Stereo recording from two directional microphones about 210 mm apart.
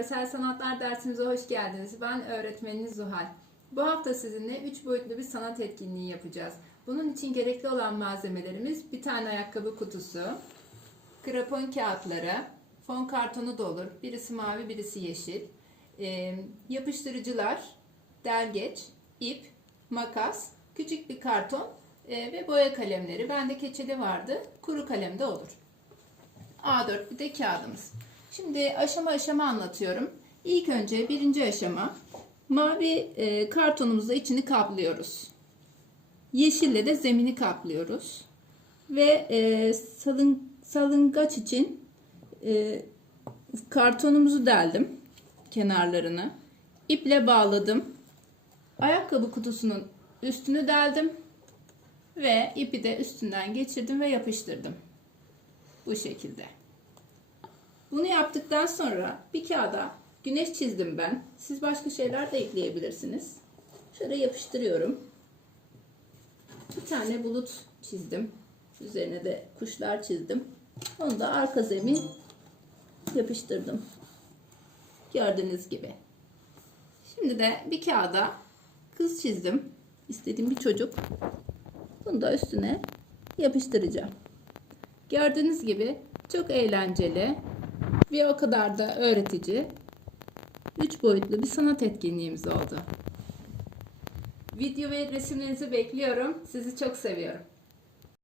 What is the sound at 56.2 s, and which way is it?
A woman's voice, 35° right (ahead or behind).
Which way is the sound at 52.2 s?
40° right (ahead or behind).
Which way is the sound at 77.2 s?
35° right (ahead or behind).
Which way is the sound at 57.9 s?
35° right (ahead or behind).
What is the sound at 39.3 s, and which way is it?
A woman's voice, 35° right (ahead or behind).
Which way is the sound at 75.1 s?
25° right (ahead or behind).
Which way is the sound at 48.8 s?
35° right (ahead or behind).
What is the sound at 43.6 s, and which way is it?
A woman's voice, 40° right (ahead or behind).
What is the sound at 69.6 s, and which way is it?
Speech, 20° right (ahead or behind).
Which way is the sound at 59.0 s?
15° left (ahead or behind).